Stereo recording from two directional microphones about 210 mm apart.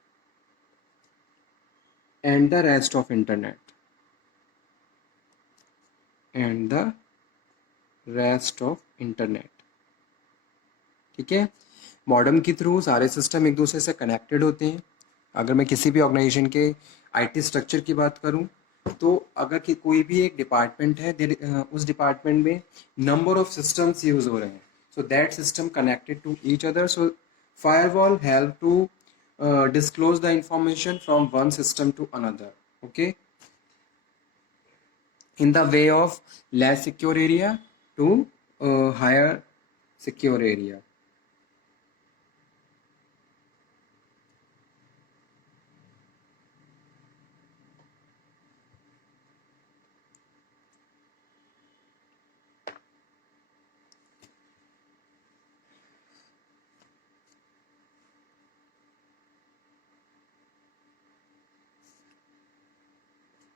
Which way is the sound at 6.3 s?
45° left (ahead or behind).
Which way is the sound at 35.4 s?
45° left (ahead or behind).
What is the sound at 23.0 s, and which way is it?
Speech, 50° left (ahead or behind).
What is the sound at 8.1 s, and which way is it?
Speech, 45° left (ahead or behind).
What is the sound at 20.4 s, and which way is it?
Speech, 55° left (ahead or behind).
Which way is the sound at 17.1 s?
50° left (ahead or behind).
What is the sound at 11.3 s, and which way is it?
A man's voice, 45° left (ahead or behind).